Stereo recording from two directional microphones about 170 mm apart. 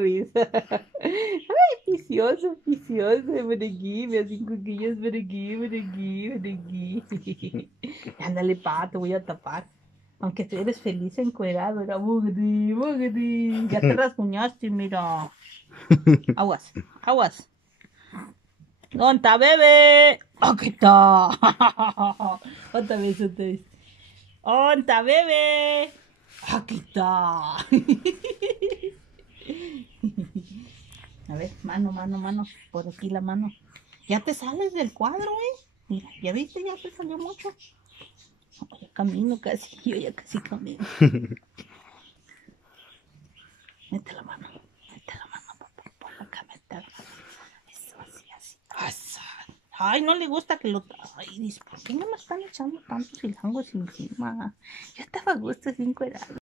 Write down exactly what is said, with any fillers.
Ai, vicioso, vicioso, menegui, minhas enguguinhas, menegui, menegui, menegui. Ándale, pato, voy a tapar. Aunque tú eres feliz encuerado, era mugdi, mugdi. Ya te rasguñaste, mira. Aguas, aguas. ¿Dónde está, bebé? ¡Oh, qué tal! Otra vez, otra vez. ¿Dónde está, bebé? ¡Oh, qué tal! A ver, mano, mano, mano. Por aquí la mano. Ya te sales del cuadro, eh. Mira, ya viste, ya te salió mucho. Oh, ya camino casi, yo ya casi camino. Mete la mano, mete la mano, papá, por acá, mete la mano. Eso, así, así. Eso. Ay, no le gusta que lo... Ay, dice, ¿por qué no me están echando tantos cilangos encima? Yo estaba a gusto sin cuidado.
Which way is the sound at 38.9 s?
50° right (ahead or behind).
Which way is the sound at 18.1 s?
25° right (ahead or behind).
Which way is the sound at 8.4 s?
15° right (ahead or behind).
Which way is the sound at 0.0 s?
20° right (ahead or behind).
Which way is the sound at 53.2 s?
10° left (ahead or behind).